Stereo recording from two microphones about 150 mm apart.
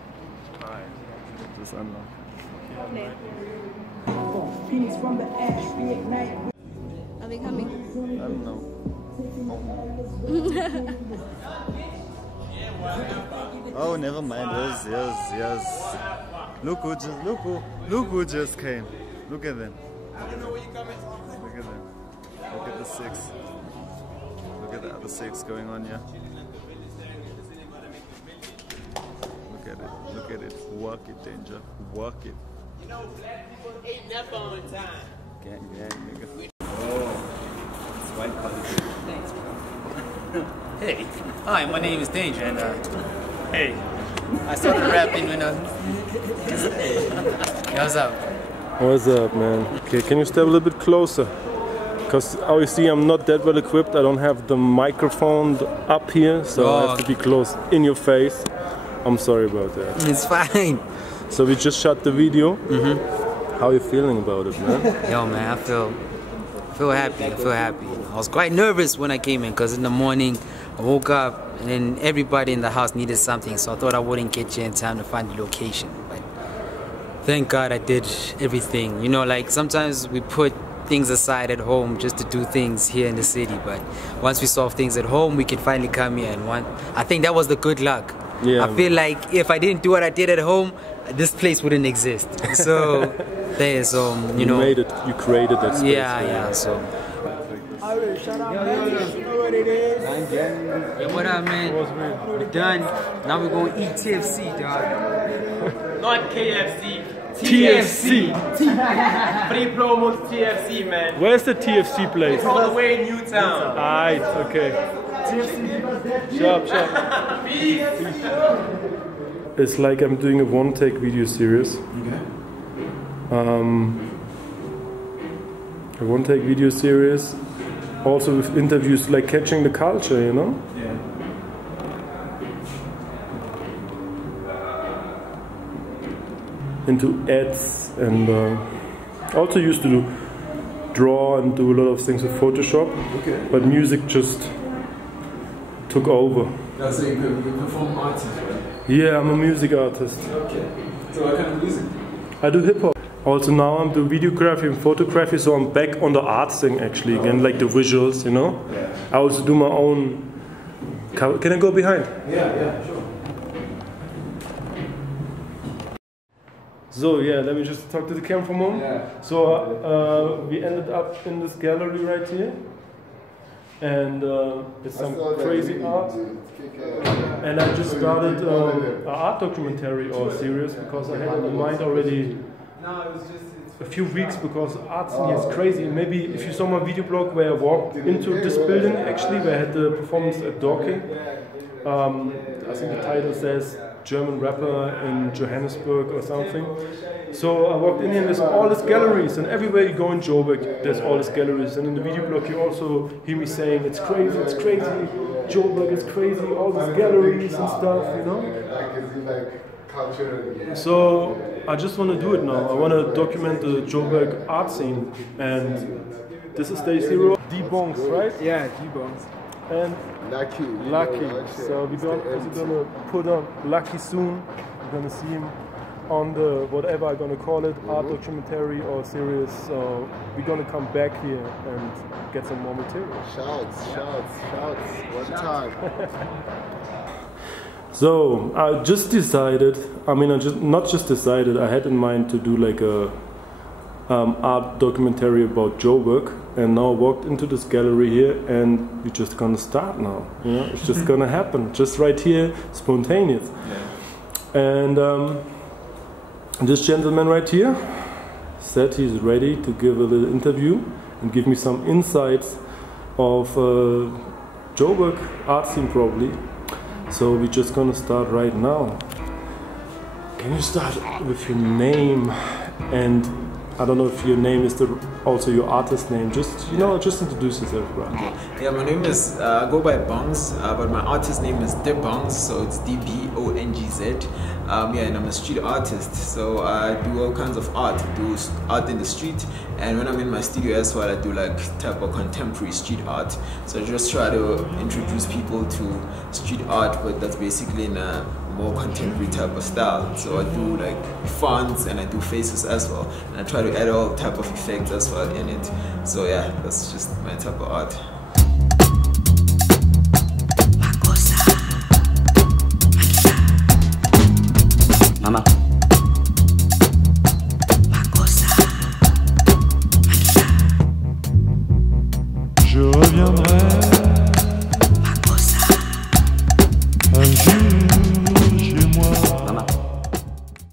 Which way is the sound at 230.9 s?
15° right (ahead or behind).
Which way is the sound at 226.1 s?
20° right (ahead or behind).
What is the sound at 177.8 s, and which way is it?
Speech, 15° right (ahead or behind).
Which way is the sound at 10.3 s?
5° left (ahead or behind).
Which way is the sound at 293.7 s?
5° right (ahead or behind).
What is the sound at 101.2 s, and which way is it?
A man's voice, centre (ahead or behind).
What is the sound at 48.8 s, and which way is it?
A man's voice, centre (ahead or behind).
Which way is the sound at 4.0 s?
50° right (ahead or behind).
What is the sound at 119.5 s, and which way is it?
Speech, 10° right (ahead or behind).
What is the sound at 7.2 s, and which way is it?
Speech, 5° left (ahead or behind).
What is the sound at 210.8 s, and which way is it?
A man's voice, centre (ahead or behind).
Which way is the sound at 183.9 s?
5° right (ahead or behind).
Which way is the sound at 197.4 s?
Centre (ahead or behind).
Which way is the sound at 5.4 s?
45° right (ahead or behind).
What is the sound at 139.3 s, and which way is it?
Speech, 10° right (ahead or behind).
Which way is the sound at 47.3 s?
Centre (ahead or behind).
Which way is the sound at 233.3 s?
5° left (ahead or behind).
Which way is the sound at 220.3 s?
5° left (ahead or behind).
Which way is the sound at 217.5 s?
20° right (ahead or behind).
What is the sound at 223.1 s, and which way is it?
Speech, 15° right (ahead or behind).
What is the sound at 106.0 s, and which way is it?
A man's voice, 5° right (ahead or behind).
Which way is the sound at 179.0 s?
5° right (ahead or behind).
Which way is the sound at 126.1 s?
10° right (ahead or behind).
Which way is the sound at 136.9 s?
10° right (ahead or behind).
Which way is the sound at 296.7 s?
5° right (ahead or behind).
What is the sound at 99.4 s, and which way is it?
Speech, 45° right (ahead or behind).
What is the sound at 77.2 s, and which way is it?
Speech, centre (ahead or behind).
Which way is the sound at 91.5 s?
5° right (ahead or behind).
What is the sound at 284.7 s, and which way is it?
A man's voice, 5° right (ahead or behind).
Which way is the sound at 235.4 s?
5° left (ahead or behind).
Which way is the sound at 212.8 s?
Centre (ahead or behind).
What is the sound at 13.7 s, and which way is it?
A man's voice, 5° left (ahead or behind).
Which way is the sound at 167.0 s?
5° right (ahead or behind).